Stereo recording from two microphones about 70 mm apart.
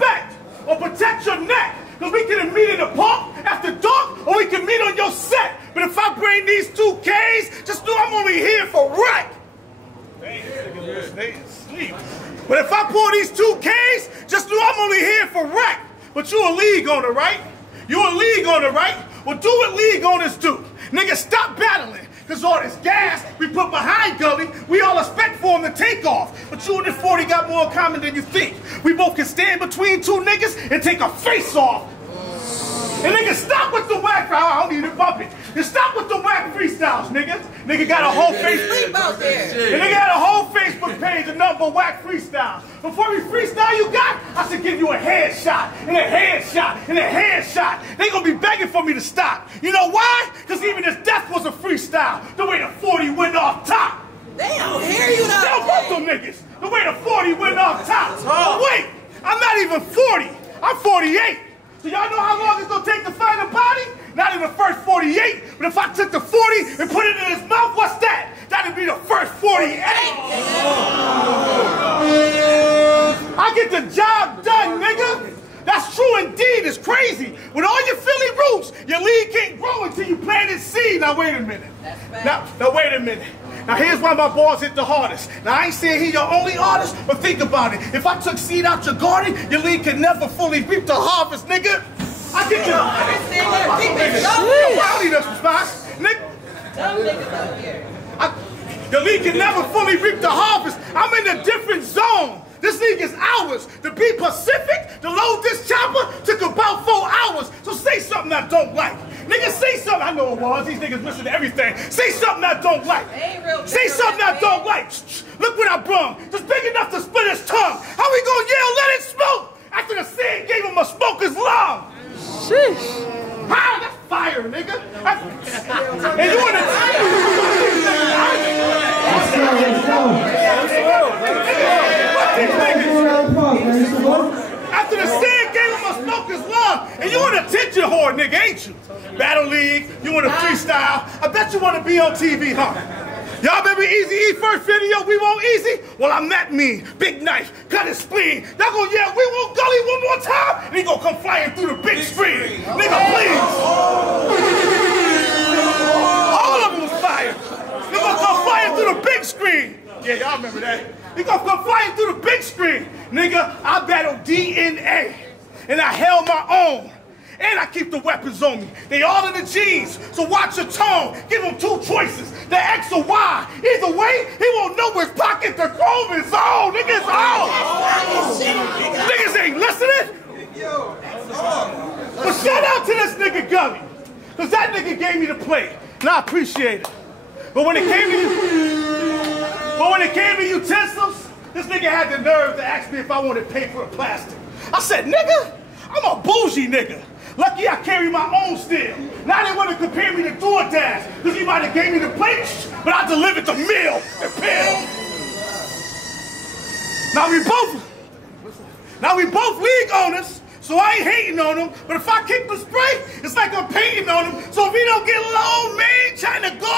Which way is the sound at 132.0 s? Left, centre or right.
Centre.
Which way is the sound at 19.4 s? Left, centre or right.
Left.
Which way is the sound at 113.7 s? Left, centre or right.
Centre.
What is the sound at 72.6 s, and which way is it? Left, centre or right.
Vehicle, centre.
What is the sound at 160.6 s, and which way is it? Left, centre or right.
A man's voice, centre.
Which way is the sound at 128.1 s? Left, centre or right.
Centre.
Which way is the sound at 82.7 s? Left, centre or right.
Centre.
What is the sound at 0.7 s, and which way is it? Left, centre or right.
Speech, centre.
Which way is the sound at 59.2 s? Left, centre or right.
Centre.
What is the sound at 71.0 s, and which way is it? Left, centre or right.
Music, left.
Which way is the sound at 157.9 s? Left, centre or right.
Centre.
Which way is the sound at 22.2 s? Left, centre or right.
Centre.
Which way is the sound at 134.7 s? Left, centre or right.
Centre.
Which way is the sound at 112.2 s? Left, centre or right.
Left.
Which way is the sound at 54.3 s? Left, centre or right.
Right.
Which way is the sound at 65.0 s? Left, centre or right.
Centre.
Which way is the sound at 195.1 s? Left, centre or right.
Centre.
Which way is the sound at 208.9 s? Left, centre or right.
Centre.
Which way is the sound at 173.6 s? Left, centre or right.
Centre.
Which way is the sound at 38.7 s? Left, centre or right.
Right.